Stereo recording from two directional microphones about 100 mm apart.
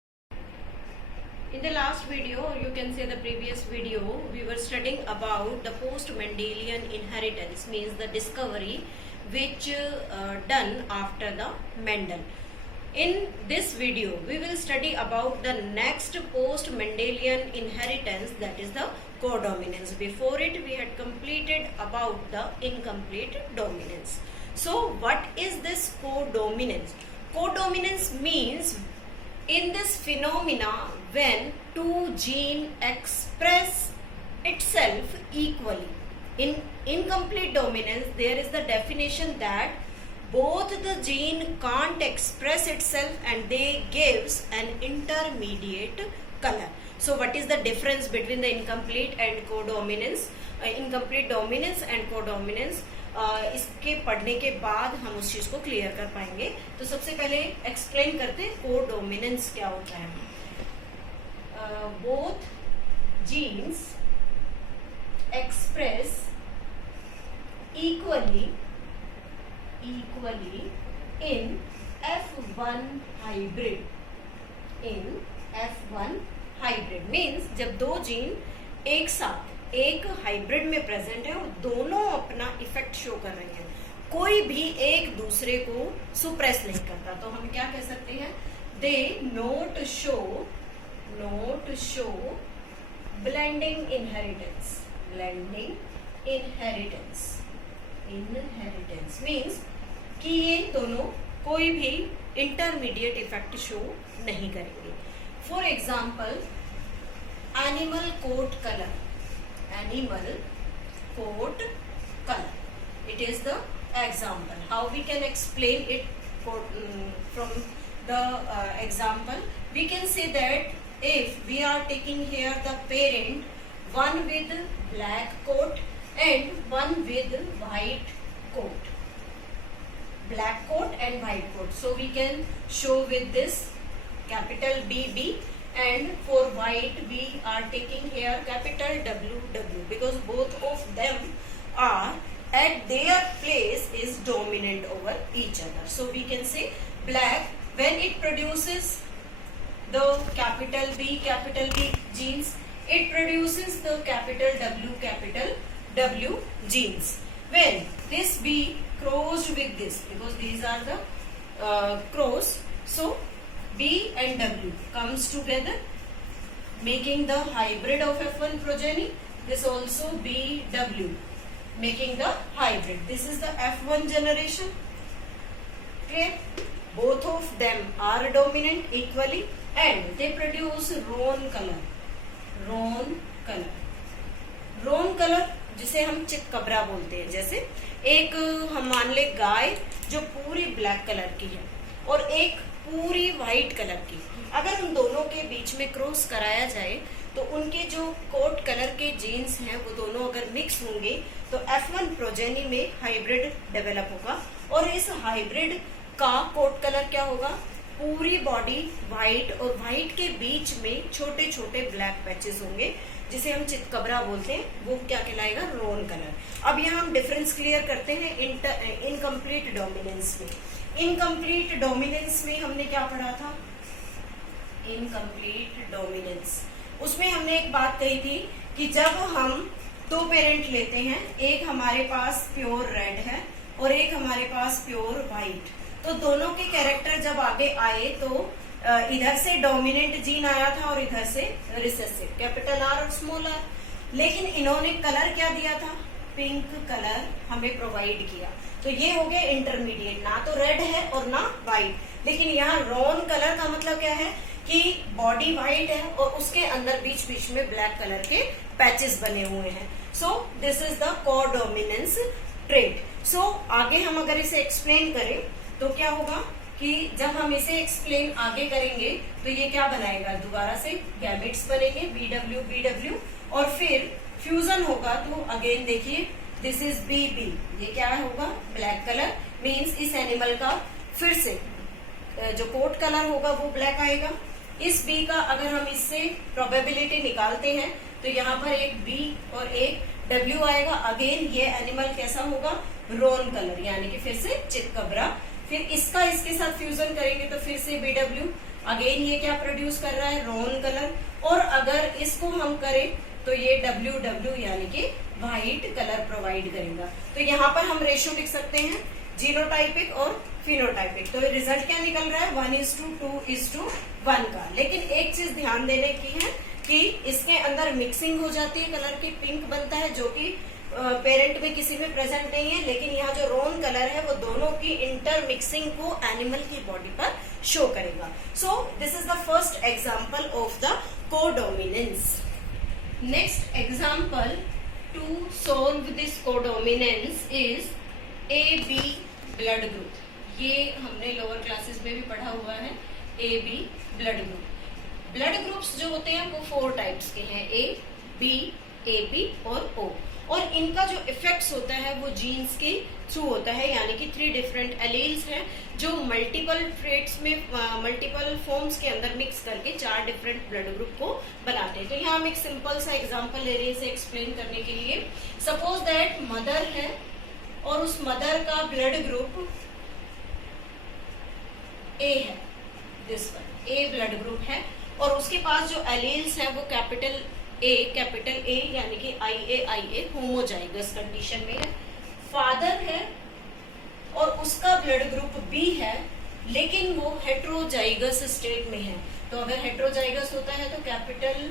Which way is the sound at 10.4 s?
5° right (ahead or behind).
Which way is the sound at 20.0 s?
Centre (ahead or behind).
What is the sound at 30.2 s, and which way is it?
A woman's voice, 10° left (ahead or behind).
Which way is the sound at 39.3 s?
Centre (ahead or behind).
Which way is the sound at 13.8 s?
5° right (ahead or behind).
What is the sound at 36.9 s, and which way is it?
A woman's voice, 15° left (ahead or behind).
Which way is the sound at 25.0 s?
10° right (ahead or behind).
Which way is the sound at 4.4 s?
Centre (ahead or behind).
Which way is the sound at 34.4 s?
5° left (ahead or behind).